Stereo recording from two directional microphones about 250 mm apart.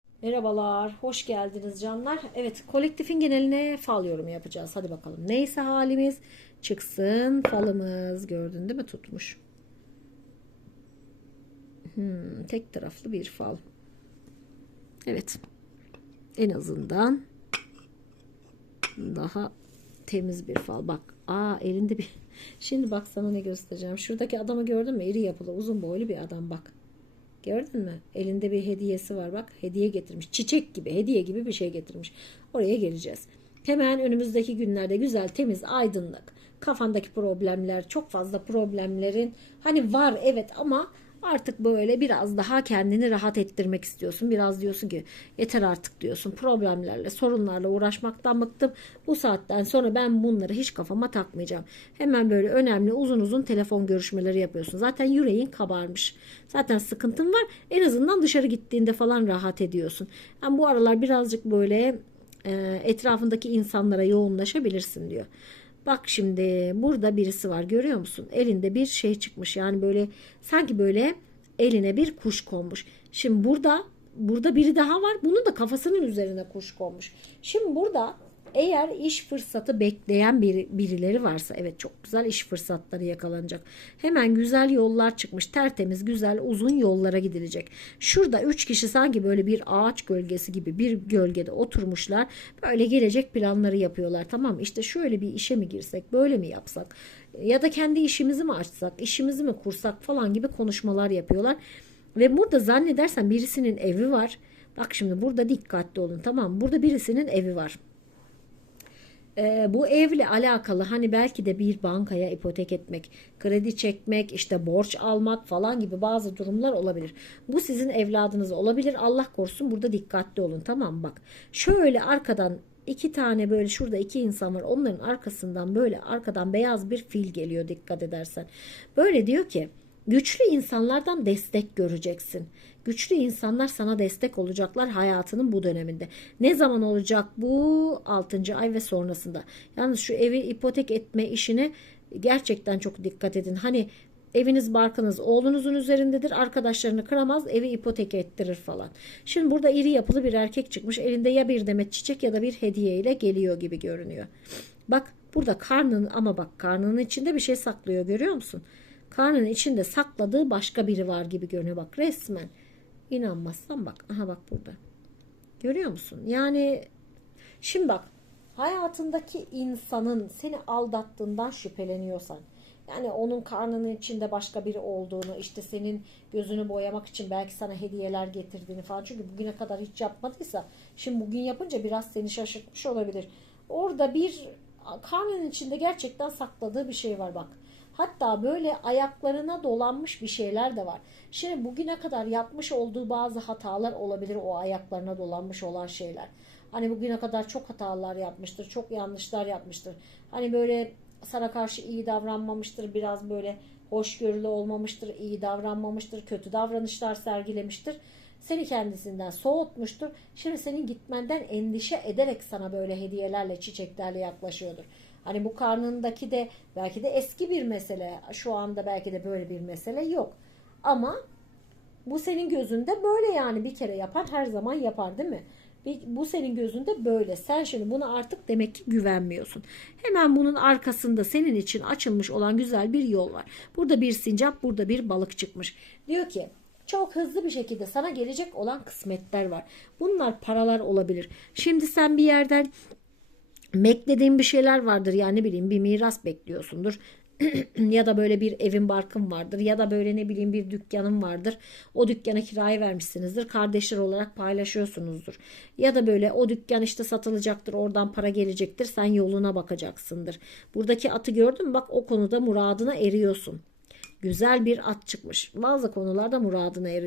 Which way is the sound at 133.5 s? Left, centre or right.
Left.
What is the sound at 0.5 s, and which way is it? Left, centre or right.
A woman's voice, left.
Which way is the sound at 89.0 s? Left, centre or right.
Left.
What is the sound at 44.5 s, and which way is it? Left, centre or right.
A woman's voice, left.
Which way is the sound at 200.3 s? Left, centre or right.
Centre.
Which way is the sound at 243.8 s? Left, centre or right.
Left.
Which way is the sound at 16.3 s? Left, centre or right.
Left.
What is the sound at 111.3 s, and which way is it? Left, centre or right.
A woman's voice, left.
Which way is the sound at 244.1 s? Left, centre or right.
Left.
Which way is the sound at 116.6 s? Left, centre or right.
Left.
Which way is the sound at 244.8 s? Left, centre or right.
Left.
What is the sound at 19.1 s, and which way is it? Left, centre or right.
A woman's voice, left.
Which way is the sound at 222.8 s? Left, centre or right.
Centre.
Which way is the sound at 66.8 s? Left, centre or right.
Left.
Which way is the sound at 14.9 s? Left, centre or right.
Left.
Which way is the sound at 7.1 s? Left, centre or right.
Left.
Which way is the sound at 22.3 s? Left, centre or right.
Left.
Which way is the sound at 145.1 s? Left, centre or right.
Left.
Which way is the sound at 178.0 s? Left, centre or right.
Centre.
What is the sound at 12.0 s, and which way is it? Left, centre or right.
A woman's voice, left.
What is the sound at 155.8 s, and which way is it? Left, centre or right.
Speech, left.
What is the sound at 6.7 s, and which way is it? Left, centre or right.
A woman's voice, left.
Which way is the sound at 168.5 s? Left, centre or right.
Centre.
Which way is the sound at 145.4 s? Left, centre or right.
Left.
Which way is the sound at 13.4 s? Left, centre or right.
Left.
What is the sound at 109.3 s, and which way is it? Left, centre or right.
Speech, left.